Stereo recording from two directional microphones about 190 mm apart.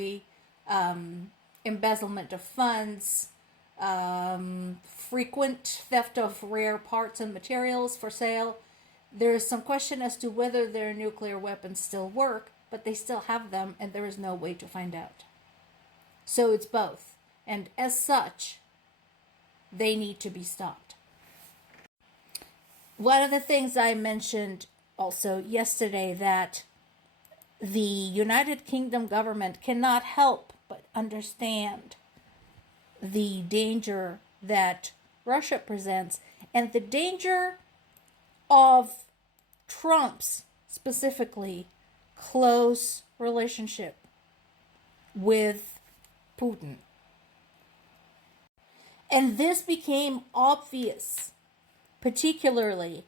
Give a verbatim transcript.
um, embezzlement of funds, um, frequent theft of rare parts and materials for sale. There is some question as to whether their nuclear weapons still work, but they still have them, and there is no way to find out. So it's both. And as such, they need to be stopped. One of the things I mentioned also yesterday, that the United Kingdom government cannot help but understand the danger that Russia presents, and the danger of Trump's specifically close relationship with Putin. And this became obvious, particularly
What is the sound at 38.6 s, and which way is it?
A woman's voice, 25° right (ahead or behind).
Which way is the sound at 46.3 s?
40° right (ahead or behind).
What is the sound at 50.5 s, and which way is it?
Speech, 40° right (ahead or behind).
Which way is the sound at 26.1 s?
25° right (ahead or behind).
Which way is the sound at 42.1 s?
40° right (ahead or behind).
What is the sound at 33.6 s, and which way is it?
A woman's voice, 20° right (ahead or behind).